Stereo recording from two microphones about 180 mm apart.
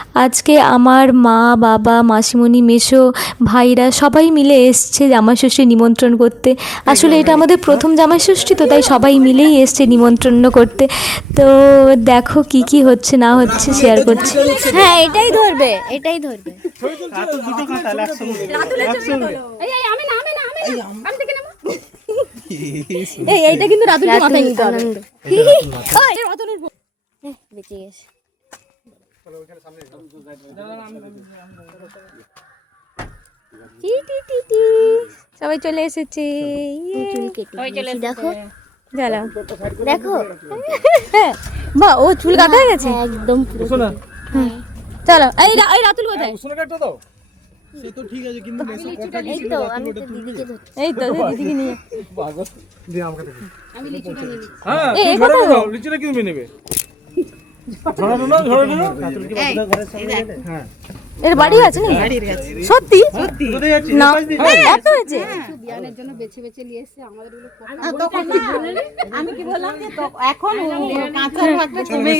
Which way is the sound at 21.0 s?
10° right (ahead or behind).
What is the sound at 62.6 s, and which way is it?
Speech, 15° left (ahead or behind).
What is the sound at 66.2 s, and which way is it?
Speech, 20° right (ahead or behind).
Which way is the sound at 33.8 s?
30° right (ahead or behind).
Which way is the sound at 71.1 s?
25° right (ahead or behind).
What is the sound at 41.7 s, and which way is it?
A woman's voice, 20° right (ahead or behind).